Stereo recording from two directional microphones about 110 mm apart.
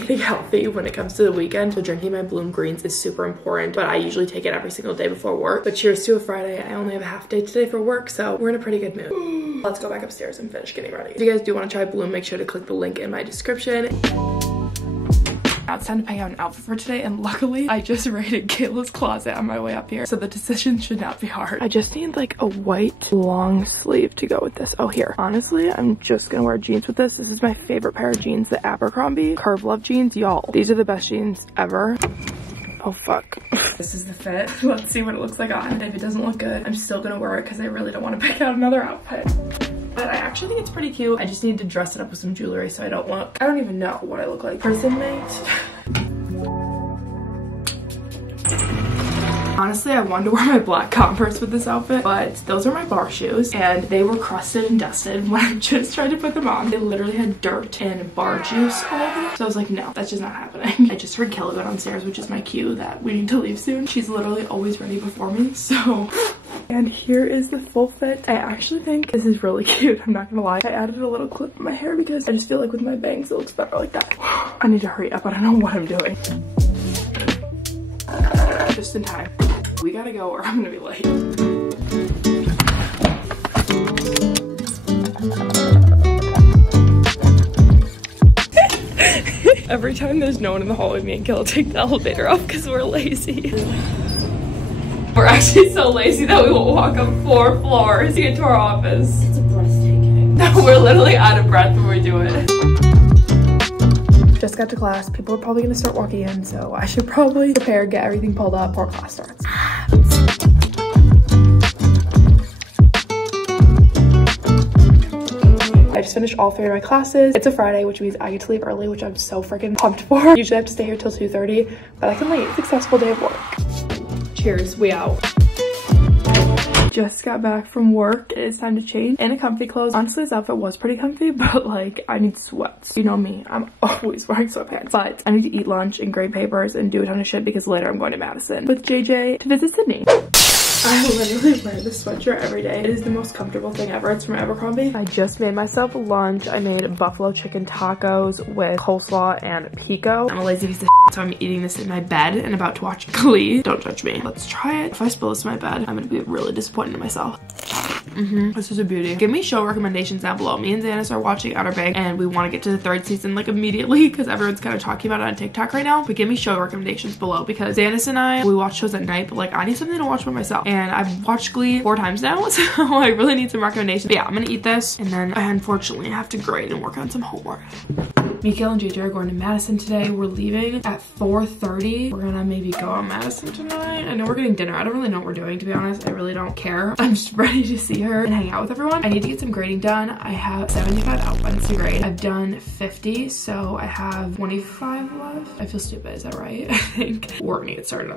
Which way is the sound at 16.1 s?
Centre (ahead or behind).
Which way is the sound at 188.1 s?
15° left (ahead or behind).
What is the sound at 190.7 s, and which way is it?
Speech, centre (ahead or behind).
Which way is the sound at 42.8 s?
20° left (ahead or behind).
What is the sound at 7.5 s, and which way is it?
Speech, centre (ahead or behind).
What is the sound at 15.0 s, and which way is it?
Music, centre (ahead or behind).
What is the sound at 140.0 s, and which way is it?
Speech, centre (ahead or behind).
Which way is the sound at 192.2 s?
15° left (ahead or behind).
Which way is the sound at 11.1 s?
Centre (ahead or behind).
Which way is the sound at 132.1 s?
20° left (ahead or behind).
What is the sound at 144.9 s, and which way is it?
Speech, 25° left (ahead or behind).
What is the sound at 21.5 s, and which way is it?
Speech, 15° right (ahead or behind).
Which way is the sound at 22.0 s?
15° right (ahead or behind).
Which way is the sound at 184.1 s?
15° left (ahead or behind).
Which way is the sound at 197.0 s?
15° left (ahead or behind).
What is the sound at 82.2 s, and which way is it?
Music, 10° left (ahead or behind).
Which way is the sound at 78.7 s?
Centre (ahead or behind).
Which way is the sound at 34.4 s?
15° left (ahead or behind).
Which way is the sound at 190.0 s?
15° left (ahead or behind).